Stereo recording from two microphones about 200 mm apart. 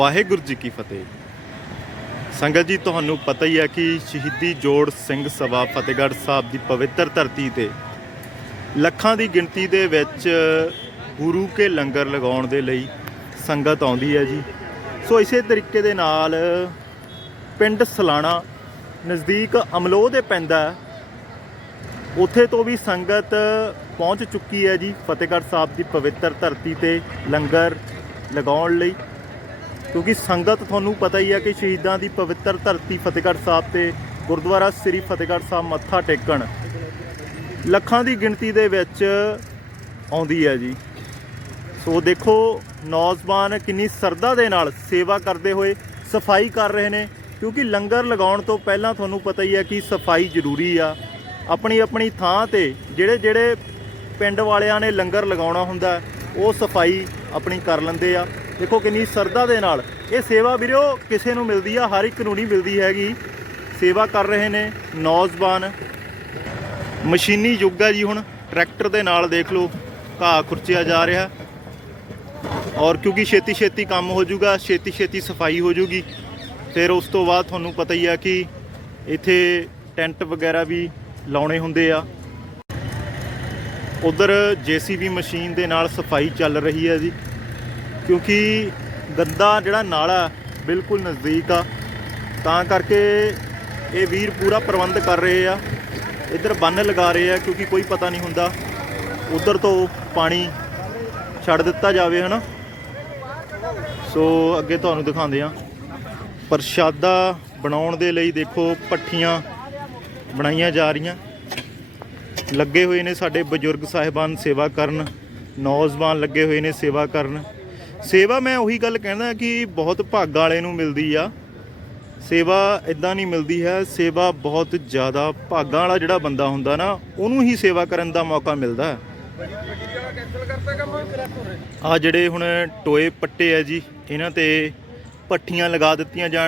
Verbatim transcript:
ਵਾਹਿਗੁਰੂ ਜੀ ਕੀ ਫਤਿਹ। ਸੰਗਤ ਜੀ, ਤੁਹਾਨੂੰ ਪਤਾ ਹੀ ਹੈ ਕਿ ਸ਼ਹੀਦੀ ਜੋੜ ਸਿੰਘ ਸਭਾ ਫਤਿਹਗੜ੍ਹ ਸਾਹਿਬ ਦੀ ਪਵਿੱਤਰ ਧਰਤੀ ਤੇ ਲੱਖਾਂ ਦੀ ਗਿਣਤੀ ਦੇ ਵਿੱਚ ਗੁਰੂ ਕੇ ਲੰਗਰ ਲਗਾਉਣ ਦੇ ਲਈ ਸੰਗਤ ਆਉਂਦੀ ਹੈ ਜੀ। ਸੋ ਇਸੇ ਤਰੀਕੇ ਦੇ ਨਾਲ ਪਿੰਡ ਸਲਾਣਾ ਨਜ਼ਦੀਕ ਅਮਲੋਹ ਦੇ ਪੈਂਦਾ, ਉੱਥੇ ਤੋਂ ਵੀ ਸੰਗਤ ਪਹੁੰਚ ਚੁੱਕੀ ਹੈ ਜੀ ਫਤਿਹਗੜ੍ਹ ਸਾਹਿਬ ਦੀ ਪਵਿੱਤਰ ਧਰਤੀ ਤੇ ਲੰਗਰ ਲਗਾਉਣ ਲਈ। ਕਿਉਂਕਿ ਸੰਗਤ ਤੁਹਾਨੂੰ ਪਤਾ ਹੀ ਹੈ ਕਿ ਸ਼ਹੀਦਾਂ ਦੀ ਪਵਿੱਤਰ ਧਰਤੀ ਫਤਿਹਗੜ੍ਹ ਸਾਹਿਬ ਤੇ ਗੁਰਦੁਆਰਾ ਸ੍ਰੀ ਫਤਿਹਗੜ੍ਹ ਸਾਹਿਬ ਮੱਥਾ ਟੇਕਣ ਲੱਖਾਂ ਦੀ ਗਿਣਤੀ ਦੇ ਵਿੱਚ ਆਉਂਦੀ ਹੈ ਜੀ। ਸੋ ਦੇਖੋ ਨੌਜਵਾਨ ਕਿੰਨੀ ਸਰਧਾ ਦੇ ਨਾਲ ਸੇਵਾ ਕਰਦੇ ਹੋਏ ਸਫਾਈ ਕਰ ਰਹੇ ਨੇ, ਕਿਉਂਕਿ ਲੰਗਰ ਲਗਾਉਣ ਤੋਂ ਪਹਿਲਾਂ ਤੁਹਾਨੂੰ ਪਤਾ ਹੀ ਹੈ ਕਿ ਸਫਾਈ ਜ਼ਰੂਰੀ ਆ। ਆਪਣੀ ਆਪਣੀ ਥਾਂ ਤੇ ਜਿਹੜੇ ਜਿਹੜੇ ਪਿੰਡ ਵਾਲਿਆਂ ਨੇ ਲੰਗਰ ਲਗਾਉਣਾ ਹੁੰਦਾ ਉਹ ਸਫਾਈ ਆਪਣੀ ਕਰ ਲੈਂਦੇ ਆ। ਦੇਖੋ ਕਿੰਨੀ ਸਰਧਾ ਦੇ ਨਾਲ ਇਹ ਸੇਵਾ ਵੀਰੋ ਕਿਸੇ ਨੂੰ ਮਿਲਦੀ ਆ, ਹਰ ਇੱਕ ਨੂੰ ਨਹੀਂ ਮਿਲਦੀ ਹੈਗੀ। ਸੇਵਾ ਕਰ ਰਹੇ ਨੇ ਨੌਜਵਾਨ। ਮਸ਼ੀਨੀ ਯੁੱਗ ਹੈ ਜੀ, ਹੁਣ ਟਰੈਕਟਰ ਦੇ ਨਾਲ ਦੇਖ ਲਓ ਘਾਹ ਖੁਰਚਿਆ ਜਾ ਰਿਹਾ, ਔਰ ਕਿਉਂਕਿ ਛੇਤੀ ਛੇਤੀ ਕੰਮ ਹੋ ਜਾਊਗਾ, ਛੇਤੀ ਛੇਤੀ ਸਫਾਈ ਹੋ ਜਾਊਗੀ। ਫਿਰ ਉਸ ਤੋਂ ਬਾਅਦ ਤੁਹਾਨੂੰ ਪਤਾ ਹੀ ਆ ਕਿ ਇੱਥੇ ਟੈਂਟ ਵਗੈਰਾ ਵੀ ਲਾਉਣੇ ਹੁੰਦੇ ਆ। ਉਧਰ ਜੇ ਸੀ ਬੀ ਮਸ਼ੀਨ ਦੇ ਨਾਲ ਸਫਾਈ ਚੱਲ ਰਹੀ ਹੈ ਜੀ, ਕਿਉਂਕਿ ਗੰਦਾ ਜਿਹੜਾ ਨਾਲਾ ਬਿਲਕੁਲ ਨਜ਼ਦੀਕ ਆ, ਤਾਂ ਕਰਕੇ ਇਹ ਵੀਰ ਪੂਰਾ ਪ੍ਰਬੰਧ ਕਰ ਰਹੇ ਆ। ਇੱਧਰ ਬੰਨ ਲਗਾ ਰਹੇ ਆ, ਕਿਉਂਕਿ ਕੋਈ ਪਤਾ ਨਹੀਂ ਹੁੰਦਾ ਉਧਰ ਤੋਂ ਪਾਣੀ ਛੱਡ ਦਿੱਤਾ ਜਾਵੇ, ਹੈ ਨਾ। ਸੋ ਅੱਗੇ ਤੁਹਾਨੂੰ ਦਿਖਾਉਂਦੇ ਆ ਪ੍ਰਸ਼ਾਦਾ ਬਣਾਉਣ ਦੇ ਲਈ। ਦੇਖੋ ਭੱਠੀਆਂ ਬਣਾਈਆਂ ਜਾ ਰਹੀਆਂ, ਲੱਗੇ ਹੋਏ ਨੇ ਸਾਡੇ ਬਜ਼ੁਰਗ ਸਾਹਿਬਾਨ ਸੇਵਾ ਕਰਨ, ਨੌਜਵਾਨ ਲੱਗੇ ਹੋਏ ਨੇ ਸੇਵਾ ਕਰਨ। ਸੇਵਾ ਮੈਂ ਉਹੀ ਗੱਲ ਕਹਿੰਦਾ ਕਿ ਬਹੁਤ ਭਾਗ ਵਾਲੇ ਨੂੰ ਮਿਲਦੀ ਆ ਸੇਵਾ, ਇੱਦਾਂ ਨਹੀਂ ਮਿਲਦੀ ਹੈ। ਸੇਵਾ ਬਹੁਤ ਜ਼ਿਆਦਾ ਭਾਗਾਂ ਵਾਲਾ ਜਿਹੜਾ ਬੰਦਾ ਹੁੰਦਾ ਨਾ, ਉਹਨੂੰ ਹੀ ਸੇਵਾ ਕਰਨ ਦਾ ਮੌਕਾ ਮਿਲਦਾ। ਆ ਜਿਹੜੇ ਹੁਣ ਟੋਏ ਪੱਟੇ ਆ ਜੀ, ਇਹਨਾਂ ਤੇ ਭੱਠੀਆਂ ਲਗਾ ਦਿੱਤੀਆਂ ਜਾਣ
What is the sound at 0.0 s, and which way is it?
Speech, centre (ahead or behind).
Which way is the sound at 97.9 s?
Centre (ahead or behind).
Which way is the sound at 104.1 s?
Centre (ahead or behind).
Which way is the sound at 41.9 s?
10° left (ahead or behind).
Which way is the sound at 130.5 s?
Centre (ahead or behind).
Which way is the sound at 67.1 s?
Centre (ahead or behind).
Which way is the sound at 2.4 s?
Centre (ahead or behind).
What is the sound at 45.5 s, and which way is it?
Speech, 15° left (ahead or behind).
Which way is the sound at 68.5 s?
Centre (ahead or behind).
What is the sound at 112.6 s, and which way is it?
Speech, centre (ahead or behind).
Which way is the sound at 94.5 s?
Centre (ahead or behind).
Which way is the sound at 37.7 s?
10° left (ahead or behind).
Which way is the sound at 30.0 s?
10° left (ahead or behind).